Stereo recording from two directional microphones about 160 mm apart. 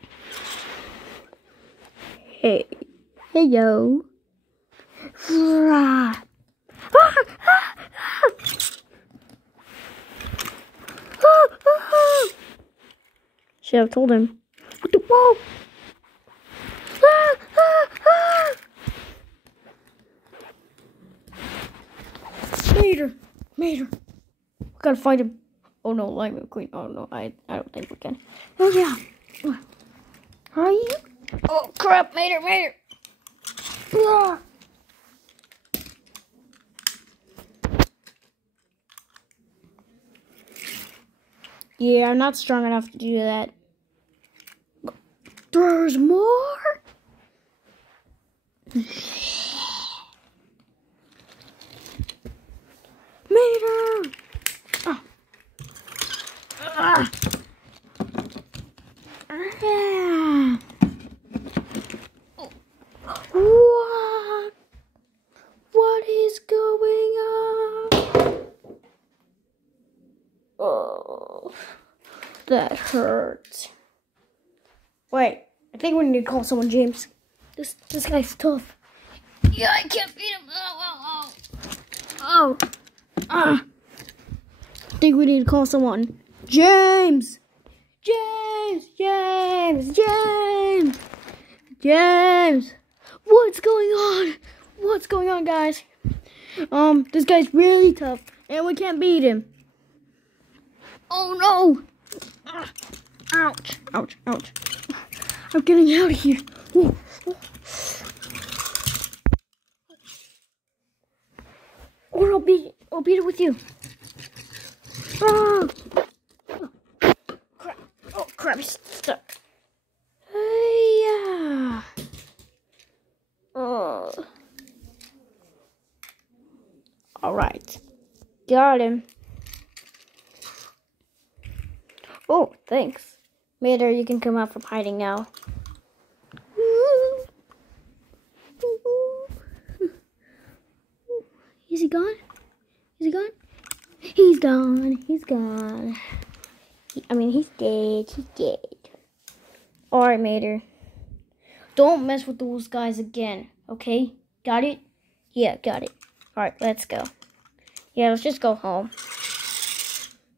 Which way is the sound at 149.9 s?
15° right (ahead or behind).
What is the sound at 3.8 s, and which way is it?
Speech, 5° right (ahead or behind).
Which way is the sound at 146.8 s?
Centre (ahead or behind).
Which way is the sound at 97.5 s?
20° right (ahead or behind).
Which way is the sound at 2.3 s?
25° right (ahead or behind).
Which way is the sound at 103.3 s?
5° left (ahead or behind).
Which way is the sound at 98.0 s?
10° left (ahead or behind).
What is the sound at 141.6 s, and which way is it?
Speech, 5° left (ahead or behind).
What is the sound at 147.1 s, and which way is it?
Speech, 10° left (ahead or behind).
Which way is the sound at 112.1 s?
15° right (ahead or behind).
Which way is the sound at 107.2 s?
20° left (ahead or behind).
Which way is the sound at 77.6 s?
5° right (ahead or behind).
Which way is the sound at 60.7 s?
50° left (ahead or behind).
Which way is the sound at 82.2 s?
Centre (ahead or behind).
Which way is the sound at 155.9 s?
10° left (ahead or behind).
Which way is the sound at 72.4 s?
35° right (ahead or behind).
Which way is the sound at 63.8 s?
25° right (ahead or behind).